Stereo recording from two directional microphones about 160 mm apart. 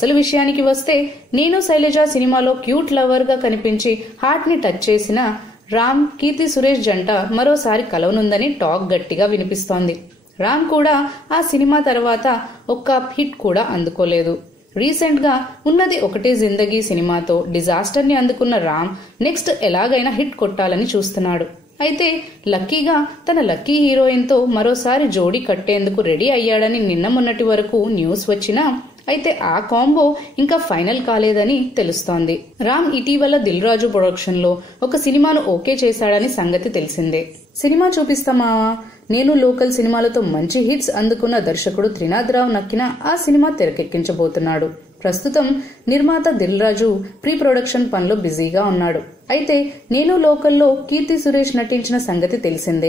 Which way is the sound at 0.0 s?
25° left (ahead or behind).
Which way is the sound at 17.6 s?
25° left (ahead or behind).